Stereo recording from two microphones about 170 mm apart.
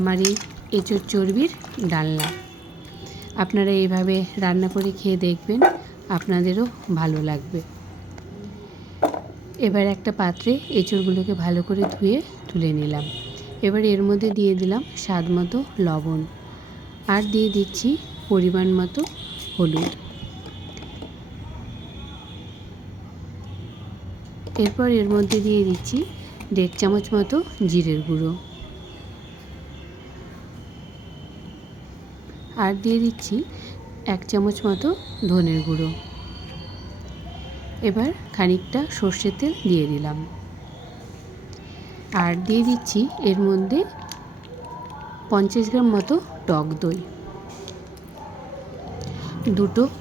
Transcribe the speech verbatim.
আমার এই এঁচোড় চর্বির ডালনা। আপনারা এইভাবে রান্না করে খেয়ে দেখবেন, আপনাদেরও ভালো লাগবে। এবার একটা পাত্রে এঁচোড়গুলোকে ভালো করে ধুয়ে তুলে নিলাম। এবার এর মধ্যে দিয়ে দিলাম স্বাদ মতো লবণ, আর দিয়ে দিচ্ছি পরিমাণ মতো হলুদ। এরপর এর মধ্যে দিয়ে দিচ্ছি দেড় চামচ মতো জিরের গুঁড়ো, আর দিয়ে দিচ্ছি এক চামচ মতো ধনের গুঁড়ো। এবার খানিকটা সর্ষের তেল দিয়ে দিলাম, আর দিয়ে দিচ্ছি এর মধ্যে পঞ্চাশ গ্রাম মতো টক দই, দুটো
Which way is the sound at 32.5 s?
15° right (ahead or behind).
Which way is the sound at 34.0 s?
15° right (ahead or behind).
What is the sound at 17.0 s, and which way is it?
Speech, 20° right (ahead or behind).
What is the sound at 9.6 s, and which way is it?
A woman's voice, 20° right (ahead or behind).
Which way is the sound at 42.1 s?
20° right (ahead or behind).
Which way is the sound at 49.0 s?
20° right (ahead or behind).